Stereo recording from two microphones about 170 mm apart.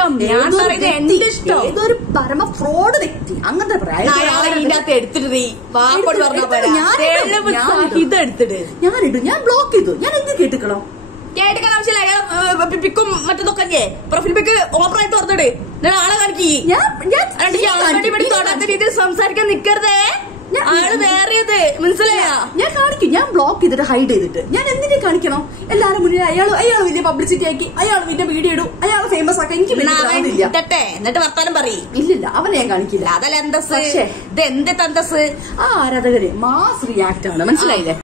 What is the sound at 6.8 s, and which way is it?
A woman's voice, 50° left (ahead or behind).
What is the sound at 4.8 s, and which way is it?
A woman's voice, 50° left (ahead or behind).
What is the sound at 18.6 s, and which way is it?
A woman's voice, 50° left (ahead or behind).